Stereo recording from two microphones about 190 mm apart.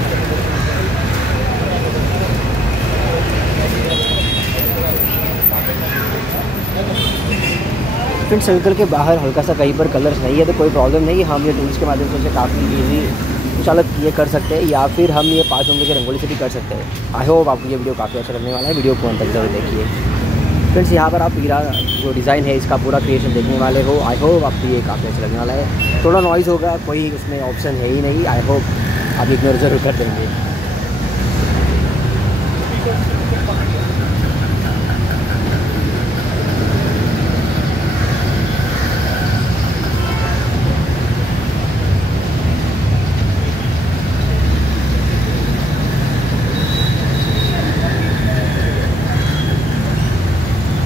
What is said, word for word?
Friends circle के बाहर हल्का सा कहीं पर कलर्स नहीं है तो कोई प्रॉब्लम नहीं, हम ये टूल्स के माध्यम से उसे काफ़ी ईजी चालक ये कर सकते हैं, या फिर हम ये पाँच नंबर की रंगोली से भी कर सकते हैं। आई होप आपको ये वीडियो काफ़ी अच्छा लगने वाला है, वीडियो को अंत तक जरूर देखिए। फ्रेंड्स यहाँ पर आप पूरा जो डिज़ाइन है इसका पूरा क्रिएशन देखने वाले हो। आई होप आपको ये काफ़ी अच्छा लगने वाला है। थोड़ा नॉइज़ होगा, कोई उसमें ऑप्शन है ही नहीं, आई होप आप इग्नोर ज़रूर कर देंगे।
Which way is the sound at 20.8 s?
15° left (ahead or behind).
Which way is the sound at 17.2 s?
5° left (ahead or behind).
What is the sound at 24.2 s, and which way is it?
Speech, 15° left (ahead or behind).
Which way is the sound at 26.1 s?
20° left (ahead or behind).